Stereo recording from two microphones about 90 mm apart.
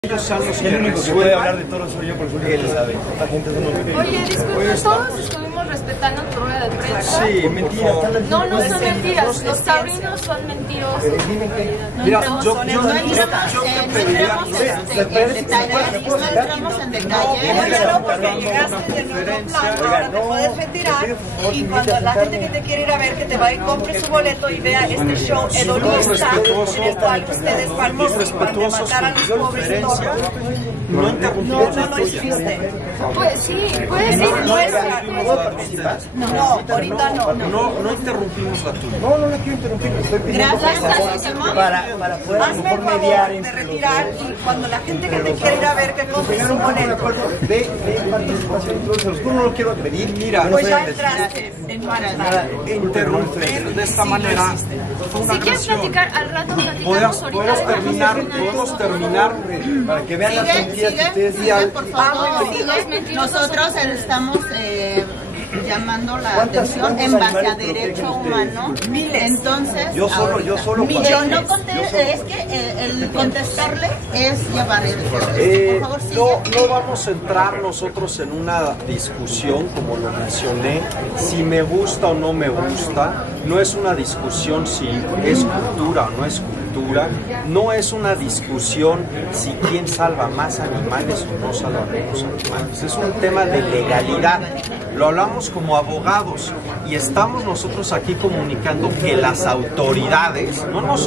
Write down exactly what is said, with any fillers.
El único que puede hablar de todo soy yo, por eso que él sabe. La gente es un... Oye, disculpa, todos estuvimos respetando tu rueda de prensa. Sí, mentiras. No, no son mentiras. Los taurinos son mentirosos. Mira, yo yo no entramos en detalle. No, porque llegaste de nuevo plano, ahora te puedes retirar. Y cuando la gente que te quiere ir a ver, que te va y compre su boleto y vea este show hedonista en el cual ustedes participan de matar a los pobres. No interrumpimos la tuya. Pues sí, puede ser nuestra. No, no, ahorita no. No, no interrumpimos la tuya. No, no la quiero interrumpir. Estoy pidiendo para para poder hazme el favor de retirar y cuando la gente que te quiere ir a ver que compre su boleto. De participación, no lo quiero agredir. Mira, pues ya entraste en para interrumpir de esta manera. Si quieres platicar al rato platicamos ahorita. Podemos terminar, podemos terminar para que vean las mentiras que ustedes digan. Nosotros estamos eh, llamando la atención en base a derecho humano. Entonces, yo solo, yo solo. Yo no conté, es que eh, el contestarle es llevar el. Eh, por favor, no, no vamos a entrar nosotros en una discusión, como lo mencioné, si me gusta o no me gusta. No es una discusión si es cultura o no es cultura. No es una discusión si quién salva más animales o no salva menos animales. Es un tema de legalidad. Lo hablamos como abogados y estamos nosotros aquí comunicando que las autoridades, no nosotros,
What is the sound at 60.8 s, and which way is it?
Speech, 20° right (ahead or behind).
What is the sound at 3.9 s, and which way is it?
Speech, 25° right (ahead or behind).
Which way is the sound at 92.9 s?
20° right (ahead or behind).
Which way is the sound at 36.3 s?
20° right (ahead or behind).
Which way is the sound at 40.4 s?
20° right (ahead or behind).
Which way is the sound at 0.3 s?
15° right (ahead or behind).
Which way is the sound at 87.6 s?
20° right (ahead or behind).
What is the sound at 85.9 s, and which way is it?
Speech, 15° right (ahead or behind).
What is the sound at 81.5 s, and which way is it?
A man's voice, 20° right (ahead or behind).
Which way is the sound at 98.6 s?
10° right (ahead or behind).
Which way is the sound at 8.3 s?
20° right (ahead or behind).